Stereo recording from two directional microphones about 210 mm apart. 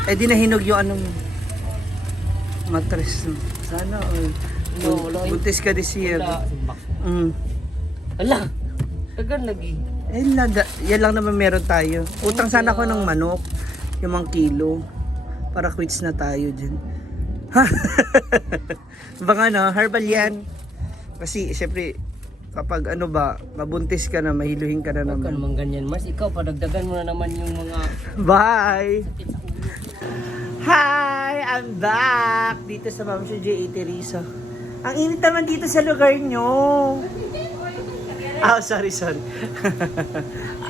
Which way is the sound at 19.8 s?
5° right (ahead or behind).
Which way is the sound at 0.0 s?
5° right (ahead or behind).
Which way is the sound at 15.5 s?
15° right (ahead or behind).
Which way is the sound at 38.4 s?
Centre (ahead or behind).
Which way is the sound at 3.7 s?
15° right (ahead or behind).